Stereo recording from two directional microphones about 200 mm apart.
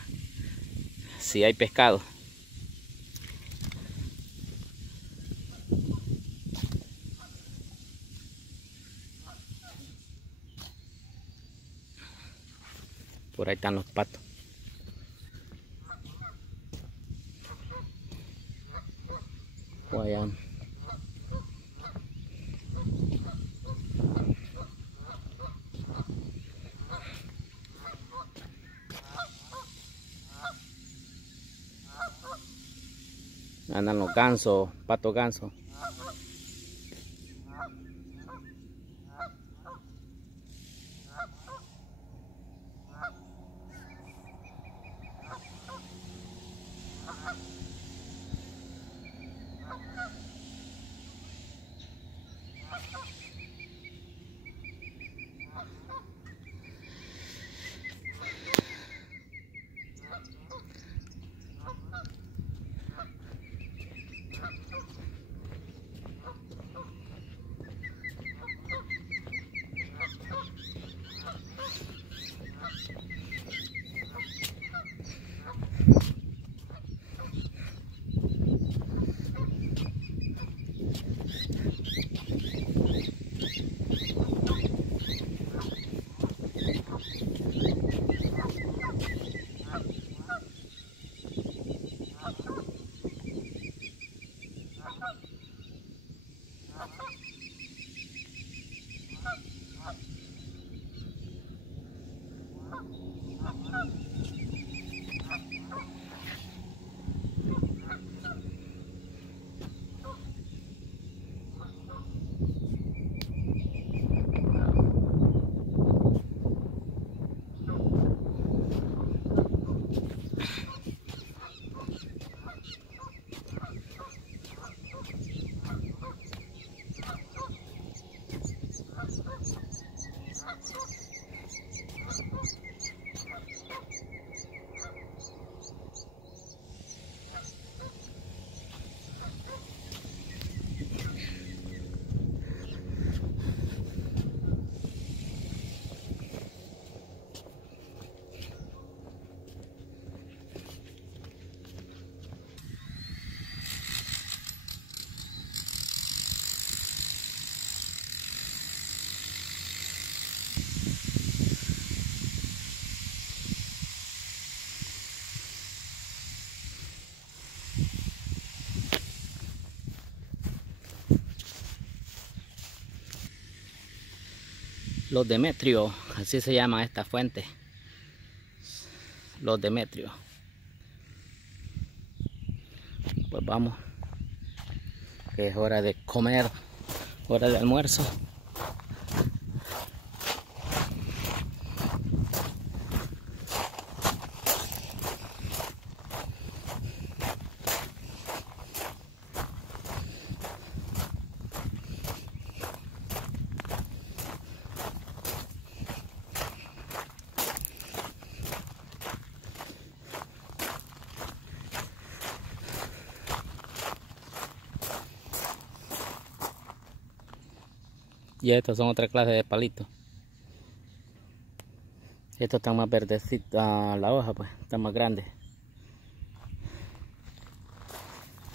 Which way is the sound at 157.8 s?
10° left (ahead or behind).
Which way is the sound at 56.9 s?
5° right (ahead or behind).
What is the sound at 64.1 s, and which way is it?
Goose, 60° right (ahead or behind).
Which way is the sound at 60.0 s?
45° right (ahead or behind).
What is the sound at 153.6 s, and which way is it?
Vehicle, 10° left (ahead or behind).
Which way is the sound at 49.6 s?
Centre (ahead or behind).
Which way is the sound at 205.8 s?
Centre (ahead or behind).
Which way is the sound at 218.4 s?
25° right (ahead or behind).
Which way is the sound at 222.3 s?
15° right (ahead or behind).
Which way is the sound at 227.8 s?
5° left (ahead or behind).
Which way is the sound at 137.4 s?
50° left (ahead or behind).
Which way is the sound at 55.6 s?
35° right (ahead or behind).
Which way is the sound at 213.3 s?
5° left (ahead or behind).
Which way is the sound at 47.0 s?
Centre (ahead or behind).